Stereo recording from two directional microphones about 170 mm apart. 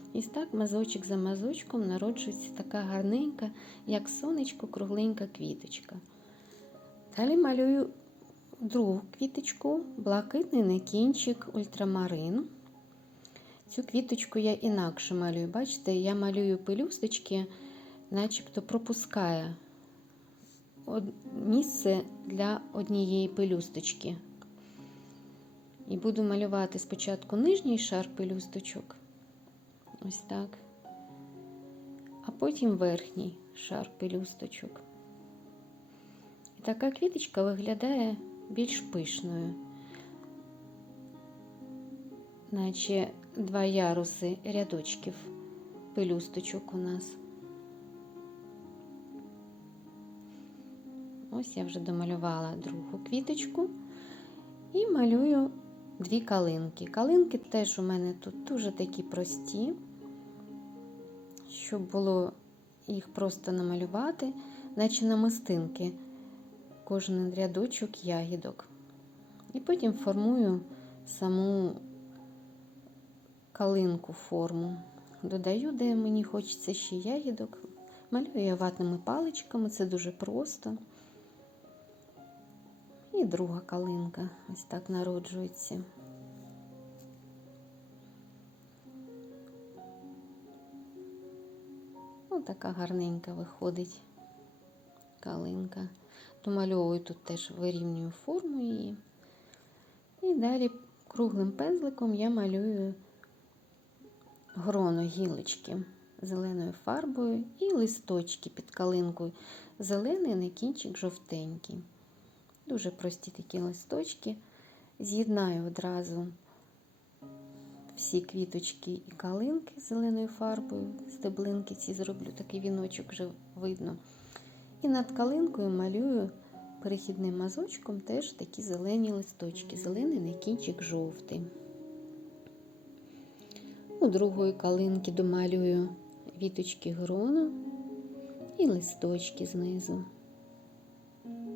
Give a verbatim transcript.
І так мазочок за мазочком народжується така гарненька, як сонечко, кругленька квіточка. Далі малюю другу квіточку, блакитний накінчик ультрамарин. Цю квіточку я інакше малюю. Бачите, я малюю пелюсточки, начебто пропускає місце для однієї пелюсточки. І буду малювати спочатку нижній шар пелюсточок, ось так, а потім верхній шар пелюсточок. І така квіточка виглядає більш пишною, наче два яруси рядочків пелюсточок у нас. Ось я вже домалювала другу квіточку і малюю дві калинки. Калинки теж у мене тут дуже такі прості, щоб було їх просто намалювати, наче намистинки, кожен рядочок ягідок. І потім формую саму калинку форму. Додаю, де мені хочеться ще ягідок. Малюю я ватними паличками, це дуже просто. І друга калинка ось так народжується. Ось така гарненька виходить калинка. Домальовую тут теж, вирівнюю форму її. І далі круглим пензликом я малюю гроно гілочки зеленою фарбою і листочки під калинкою. Зелений накінчик жовтенький. Дуже прості такі листочки. З'єднаю одразу всі квіточки і калинки зеленою фарбою. Стеблинки ці зроблю, такий віночок вже видно. І над калинкою малюю перехідним мазочком теж такі зелені листочки. Зелений накінчик жовтий. У другої калинки домалюю віточки грону і листочки знизу.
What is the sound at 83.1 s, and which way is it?
Speech, 10° left (ahead or behind).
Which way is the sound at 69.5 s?
10° left (ahead or behind).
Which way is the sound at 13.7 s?
10° left (ahead or behind).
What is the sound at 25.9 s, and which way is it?
A woman's voice, 5° left (ahead or behind).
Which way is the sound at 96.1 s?
5° left (ahead or behind).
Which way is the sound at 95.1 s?
5° left (ahead or behind).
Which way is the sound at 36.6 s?
10° left (ahead or behind).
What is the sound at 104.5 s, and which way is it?
Speech, 10° left (ahead or behind).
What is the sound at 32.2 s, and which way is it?
Speech, 5° left (ahead or behind).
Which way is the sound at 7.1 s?
10° left (ahead or behind).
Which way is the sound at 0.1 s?
10° left (ahead or behind).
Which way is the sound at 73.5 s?
10° left (ahead or behind).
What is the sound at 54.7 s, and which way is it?
A woman's voice, 10° left (ahead or behind).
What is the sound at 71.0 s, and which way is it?
Speech, 10° left (ahead or behind).